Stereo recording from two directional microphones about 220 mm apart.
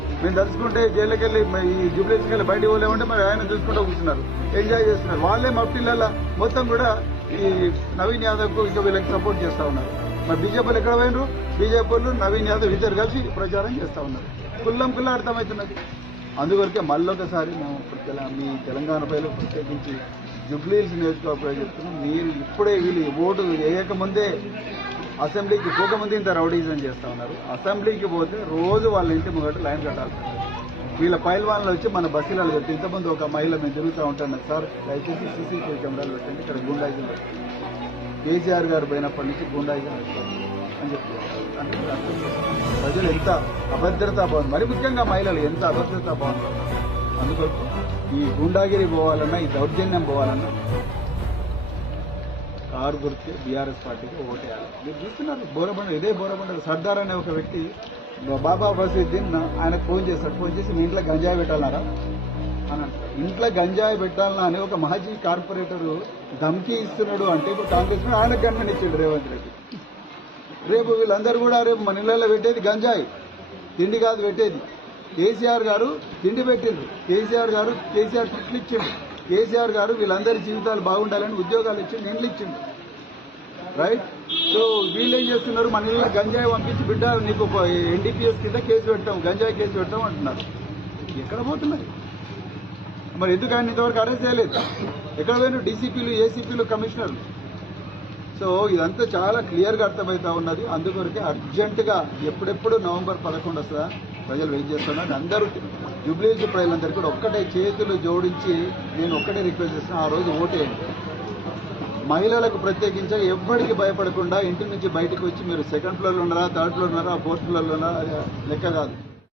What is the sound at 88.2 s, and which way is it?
A man's voice, 10° left (ahead or behind).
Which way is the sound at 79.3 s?
15° left (ahead or behind).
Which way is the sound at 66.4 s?
15° left (ahead or behind).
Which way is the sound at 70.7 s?
15° left (ahead or behind).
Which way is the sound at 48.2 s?
10° left (ahead or behind).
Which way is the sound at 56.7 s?
15° left (ahead or behind).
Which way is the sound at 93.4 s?
10° left (ahead or behind).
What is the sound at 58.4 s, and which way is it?
A man's voice, 15° left (ahead or behind).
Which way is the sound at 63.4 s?
15° left (ahead or behind).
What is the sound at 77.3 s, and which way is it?
A man's voice, 15° left (ahead or behind).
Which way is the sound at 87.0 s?
10° left (ahead or behind).